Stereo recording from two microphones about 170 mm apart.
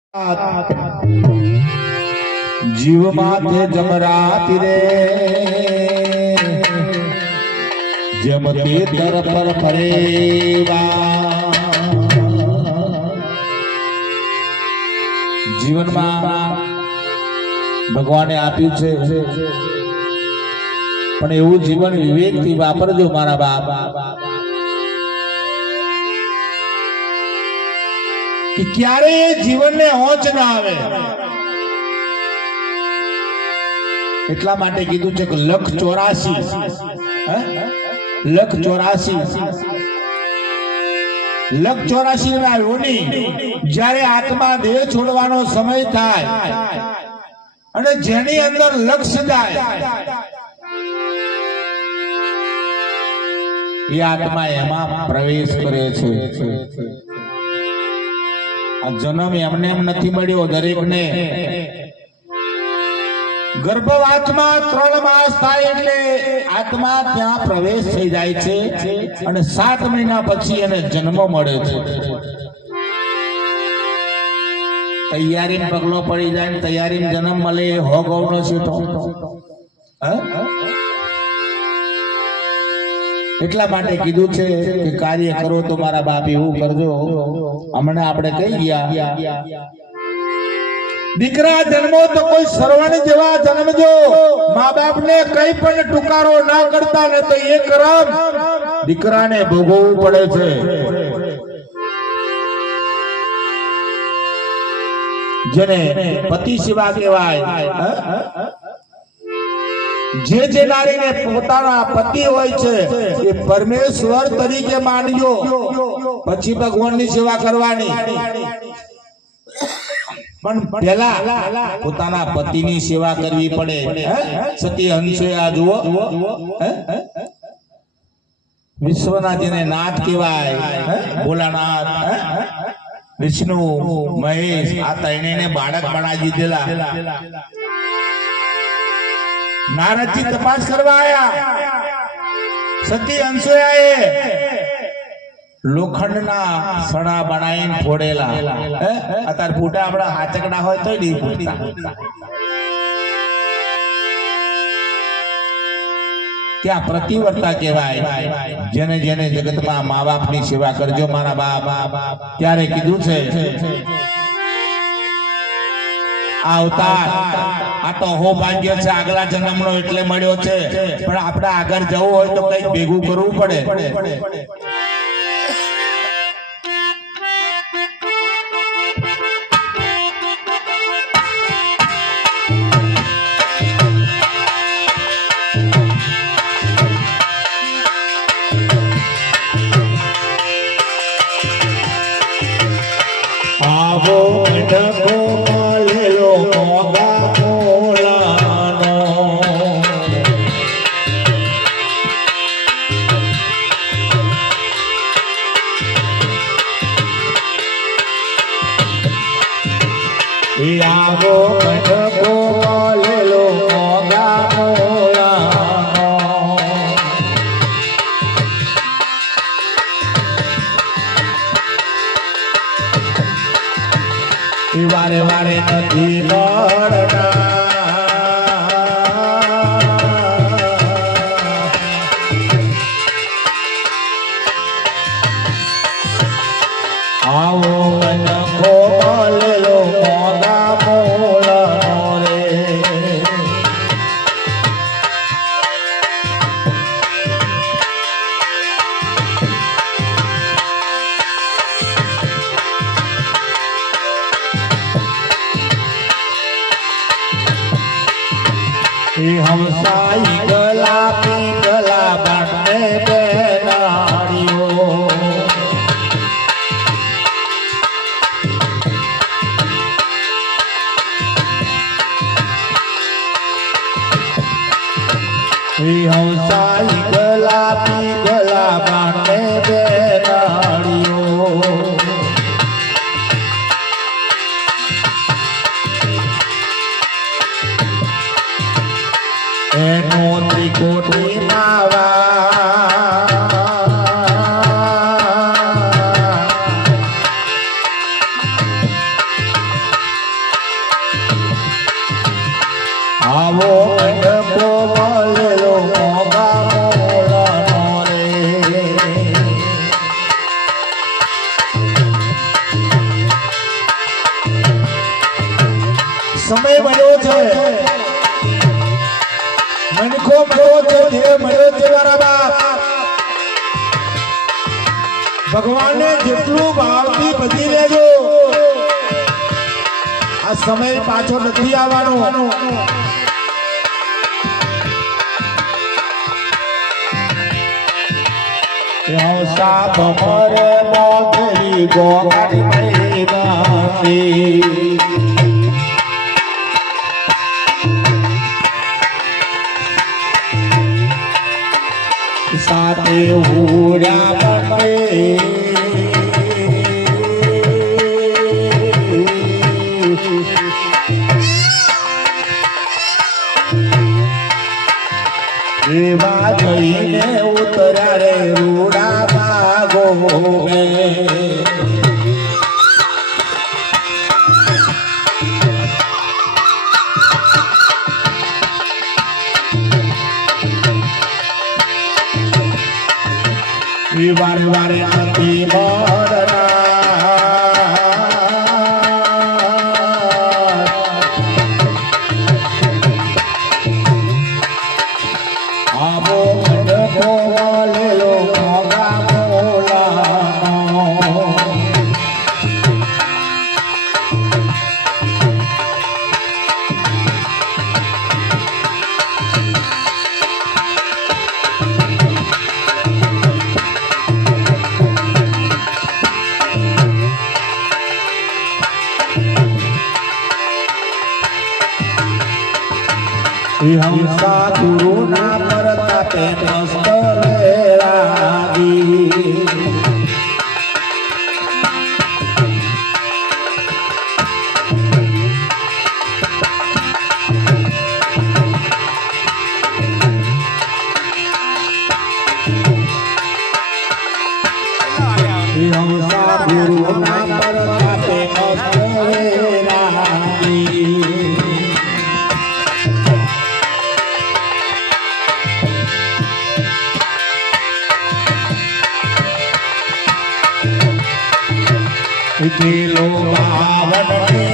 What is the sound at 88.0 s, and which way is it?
A man's voice, 65° right (ahead or behind).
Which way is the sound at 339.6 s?
25° right (ahead or behind).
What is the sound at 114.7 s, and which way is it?
A man's voice, 60° right (ahead or behind).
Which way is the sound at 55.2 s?
65° right (ahead or behind).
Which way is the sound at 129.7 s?
30° right (ahead or behind).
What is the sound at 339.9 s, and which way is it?
Music, 45° right (ahead or behind).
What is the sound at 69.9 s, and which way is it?
A man's voice, 65° right (ahead or behind).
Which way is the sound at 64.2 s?
65° right (ahead or behind).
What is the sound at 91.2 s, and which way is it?
A man's voice, 65° right (ahead or behind).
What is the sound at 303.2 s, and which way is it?
Music, 25° right (ahead or behind).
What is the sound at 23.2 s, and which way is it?
Music, 70° right (ahead or behind).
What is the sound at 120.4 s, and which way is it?
A man's voice, 30° right (ahead or behind).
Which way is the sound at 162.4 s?
30° right (ahead or behind).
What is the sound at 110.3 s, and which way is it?
A man's voice, 65° right (ahead or behind).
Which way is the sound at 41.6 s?
60° right (ahead or behind).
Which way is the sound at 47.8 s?
60° right (ahead or behind).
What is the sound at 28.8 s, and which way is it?
A man's voice, 55° right (ahead or behind).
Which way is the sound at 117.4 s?
30° right (ahead or behind).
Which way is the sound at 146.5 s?
30° right (ahead or behind).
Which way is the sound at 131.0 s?
50° right (ahead or behind).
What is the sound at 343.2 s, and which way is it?
Music, 40° right (ahead or behind).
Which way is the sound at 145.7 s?
55° right (ahead or behind).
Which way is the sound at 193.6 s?
45° right (ahead or behind).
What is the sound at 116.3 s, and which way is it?
A man's voice, 60° right (ahead or behind).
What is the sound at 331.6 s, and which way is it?
A man's voice, 55° right (ahead or behind).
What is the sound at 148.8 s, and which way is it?
A man's voice, 30° right (ahead or behind).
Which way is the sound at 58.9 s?
65° right (ahead or behind).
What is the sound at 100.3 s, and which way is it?
A man's voice, 55° right (ahead or behind).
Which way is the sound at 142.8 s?
25° right (ahead or behind).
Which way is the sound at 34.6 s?
60° right (ahead or behind).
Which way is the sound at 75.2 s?
65° right (ahead or behind).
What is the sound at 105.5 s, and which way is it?
A man's voice, 55° right (ahead or behind).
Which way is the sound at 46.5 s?
60° right (ahead or behind).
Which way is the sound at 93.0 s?
60° right (ahead or behind).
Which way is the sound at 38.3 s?
60° right (ahead or behind).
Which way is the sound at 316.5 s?
25° right (ahead or behind).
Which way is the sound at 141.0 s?
25° right (ahead or behind).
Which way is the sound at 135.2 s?
55° right (ahead or behind).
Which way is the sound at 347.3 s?
40° right (ahead or behind).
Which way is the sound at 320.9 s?
30° right (ahead or behind).